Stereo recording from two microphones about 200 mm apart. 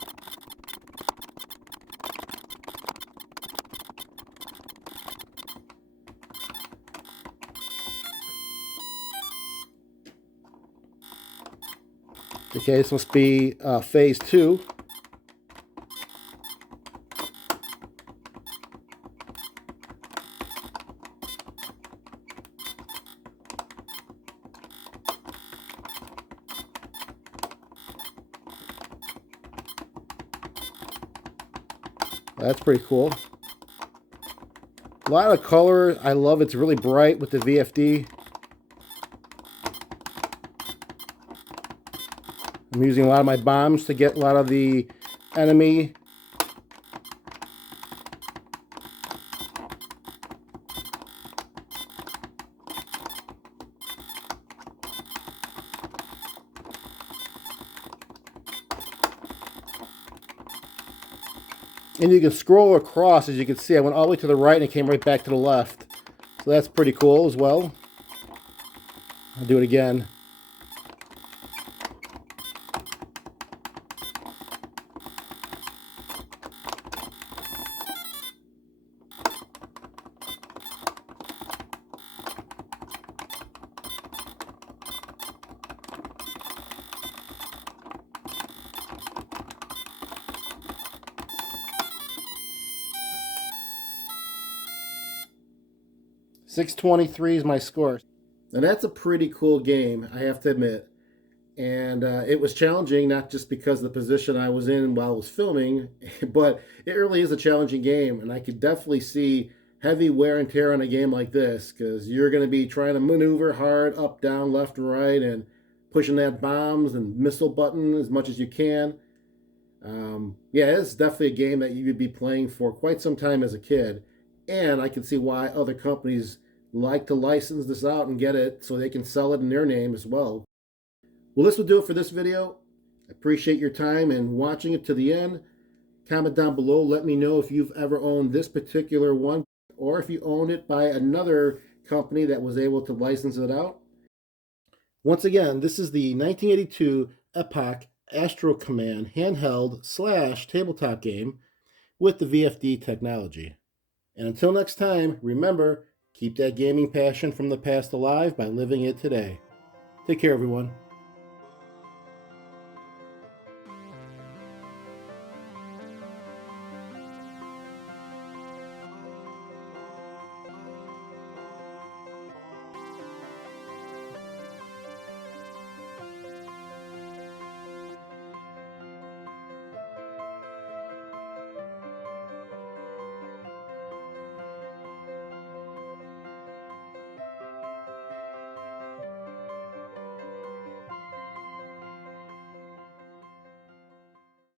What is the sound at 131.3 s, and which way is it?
Speech, 55° right (ahead or behind).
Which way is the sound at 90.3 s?
Centre (ahead or behind).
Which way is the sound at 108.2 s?
55° right (ahead or behind).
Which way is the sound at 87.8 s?
Centre (ahead or behind).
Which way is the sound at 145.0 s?
45° right (ahead or behind).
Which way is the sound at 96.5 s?
Centre (ahead or behind).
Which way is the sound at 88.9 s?
15° right (ahead or behind).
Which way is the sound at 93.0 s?
35° right (ahead or behind).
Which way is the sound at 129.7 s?
55° right (ahead or behind).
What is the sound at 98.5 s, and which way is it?
Speech, 55° right (ahead or behind).